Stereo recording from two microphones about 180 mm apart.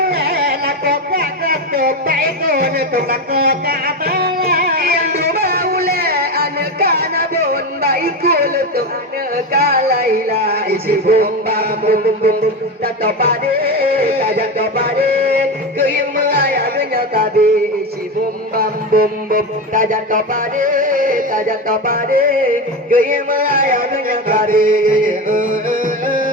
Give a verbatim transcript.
la coca gato paigo ne to la coca bala yandu maule anakana bon baikul to anakalaila isi bomba bum bum bum tato pade kajato pade kuyimaya ganya kabe isi bomba bum bum kajato pade kajato pade kuyimaya ganya kabe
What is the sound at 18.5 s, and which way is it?
Music, 55° right (ahead or behind).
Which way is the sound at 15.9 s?
55° right (ahead or behind).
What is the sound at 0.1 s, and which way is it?
Music, 60° right (ahead or behind).